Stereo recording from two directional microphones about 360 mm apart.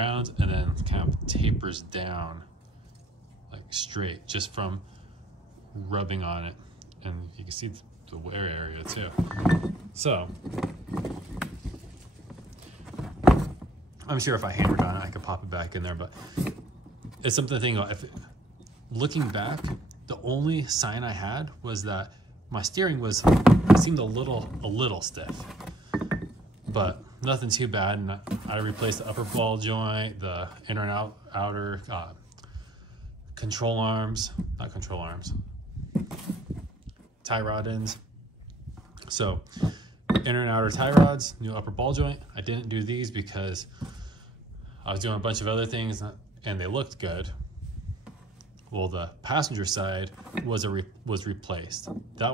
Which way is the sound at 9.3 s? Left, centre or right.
Centre.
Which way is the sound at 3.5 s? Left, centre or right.
Centre.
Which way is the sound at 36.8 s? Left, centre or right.
Centre.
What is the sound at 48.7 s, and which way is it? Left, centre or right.
Speech, centre.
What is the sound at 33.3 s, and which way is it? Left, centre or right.
Speech, centre.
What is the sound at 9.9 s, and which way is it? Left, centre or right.
Speech, centre.